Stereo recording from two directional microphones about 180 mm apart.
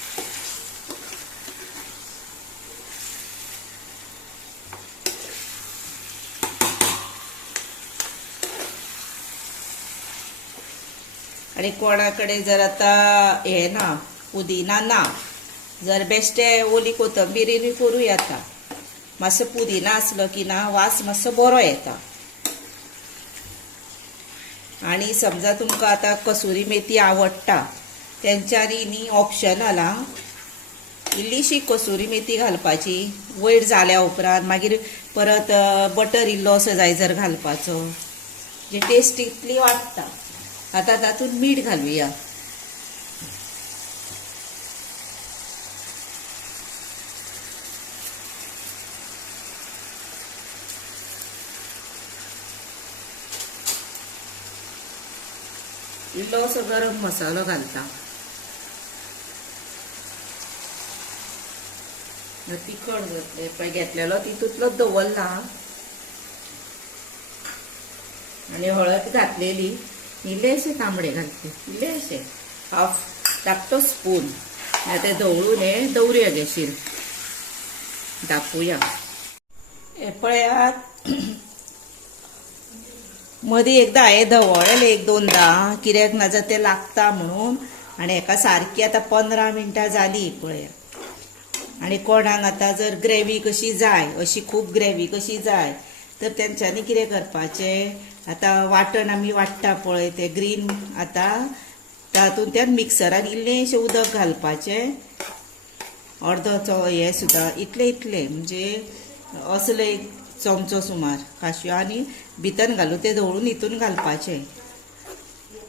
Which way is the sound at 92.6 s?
55° left (ahead or behind).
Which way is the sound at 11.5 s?
50° left (ahead or behind).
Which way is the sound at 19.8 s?
60° left (ahead or behind).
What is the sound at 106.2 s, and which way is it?
Speech, 60° left (ahead or behind).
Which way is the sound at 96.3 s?
60° left (ahead or behind).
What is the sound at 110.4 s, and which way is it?
Speech, 60° left (ahead or behind).